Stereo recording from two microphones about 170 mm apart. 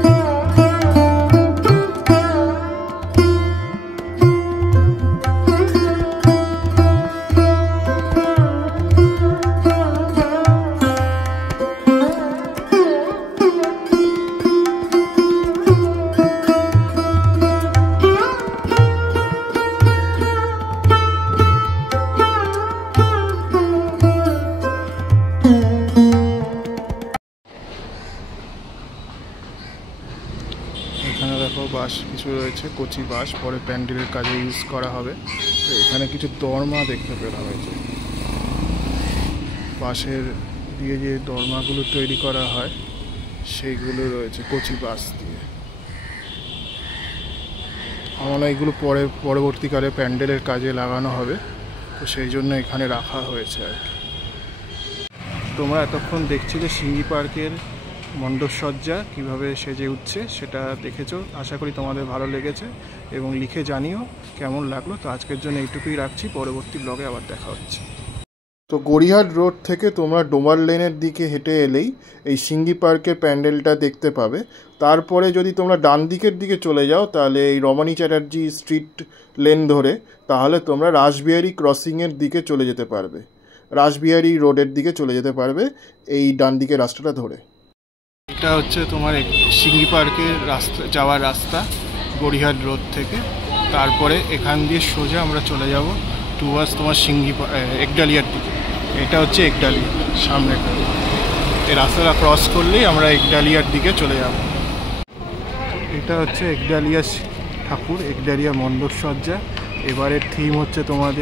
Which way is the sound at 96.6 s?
5° right (ahead or behind).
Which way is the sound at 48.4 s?
5° left (ahead or behind).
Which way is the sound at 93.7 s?
5° left (ahead or behind).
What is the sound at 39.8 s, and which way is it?
Speech, centre (ahead or behind).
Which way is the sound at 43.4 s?
5° left (ahead or behind).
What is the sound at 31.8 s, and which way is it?
Speech, centre (ahead or behind).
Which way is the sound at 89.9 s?
Centre (ahead or behind).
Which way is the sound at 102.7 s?
5° right (ahead or behind).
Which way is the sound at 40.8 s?
15° right (ahead or behind).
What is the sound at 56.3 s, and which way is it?
Speech, 15° right (ahead or behind).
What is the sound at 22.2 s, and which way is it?
Sitar, centre (ahead or behind).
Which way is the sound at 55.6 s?
5° left (ahead or behind).